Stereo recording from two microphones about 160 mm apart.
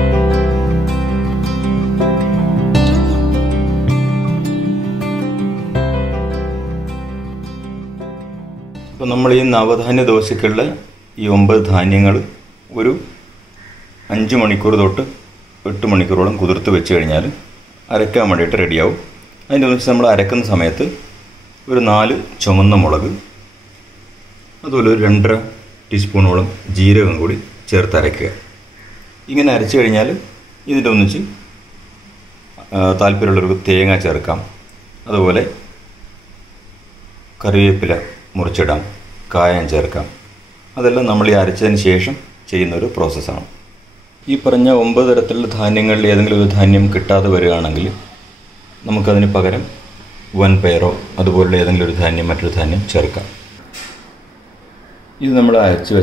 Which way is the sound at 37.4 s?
Centre (ahead or behind).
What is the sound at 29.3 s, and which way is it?
Speech, centre (ahead or behind).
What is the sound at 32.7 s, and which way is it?
Speech, centre (ahead or behind).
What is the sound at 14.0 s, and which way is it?
Speech, centre (ahead or behind).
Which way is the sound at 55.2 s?
30° left (ahead or behind).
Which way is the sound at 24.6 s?
Centre (ahead or behind).